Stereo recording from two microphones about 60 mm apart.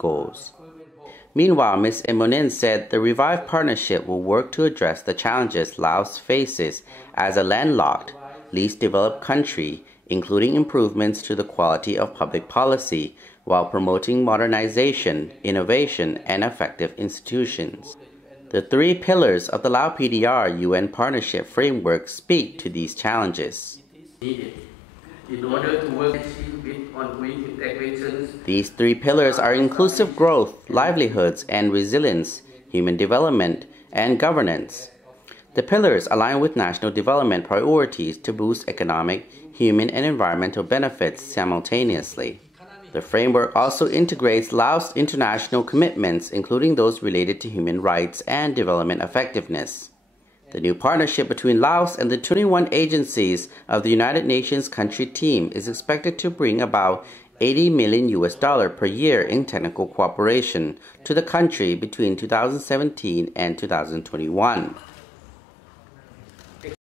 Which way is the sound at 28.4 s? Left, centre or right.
Left.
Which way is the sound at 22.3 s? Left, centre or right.
Left.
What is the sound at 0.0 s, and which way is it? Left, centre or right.
Speech, left.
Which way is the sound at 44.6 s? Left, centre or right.
Left.